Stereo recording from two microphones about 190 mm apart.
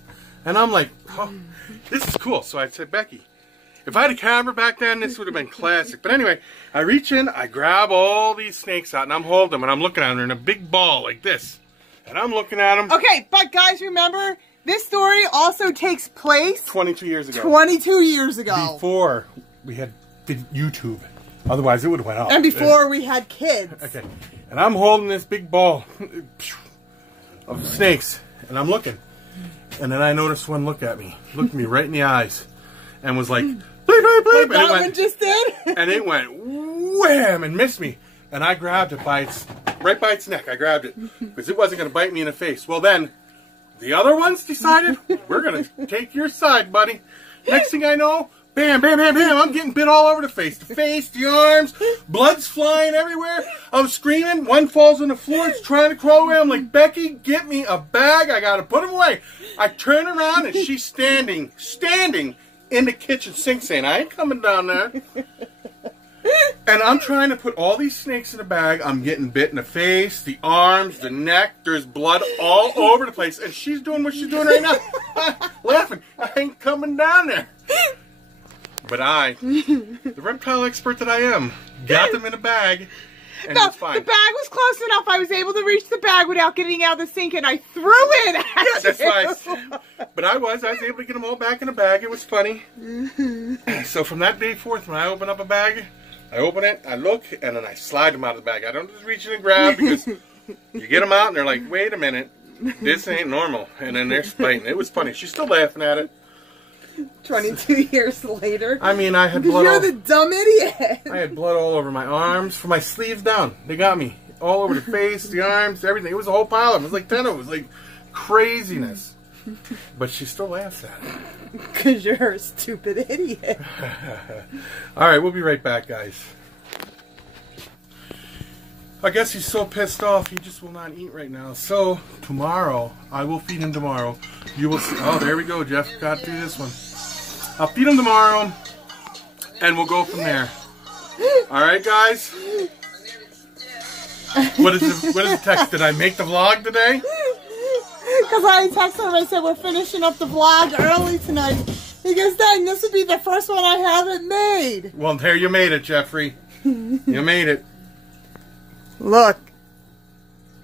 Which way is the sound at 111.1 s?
10° right (ahead or behind).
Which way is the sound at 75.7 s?
5° left (ahead or behind).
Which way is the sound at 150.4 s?
Centre (ahead or behind).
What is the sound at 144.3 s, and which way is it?
A woman's voice, centre (ahead or behind).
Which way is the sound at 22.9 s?
25° right (ahead or behind).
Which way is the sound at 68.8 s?
Centre (ahead or behind).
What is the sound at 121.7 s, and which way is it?
A woman's voice, 25° right (ahead or behind).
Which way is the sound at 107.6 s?
30° right (ahead or behind).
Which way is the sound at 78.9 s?
Centre (ahead or behind).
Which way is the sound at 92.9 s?
20° left (ahead or behind).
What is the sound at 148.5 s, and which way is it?
A woman's voice, 20° right (ahead or behind).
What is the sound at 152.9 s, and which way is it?
A woman's voice, 25° right (ahead or behind).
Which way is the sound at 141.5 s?
Centre (ahead or behind).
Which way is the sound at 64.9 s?
30° right (ahead or behind).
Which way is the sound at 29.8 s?
15° right (ahead or behind).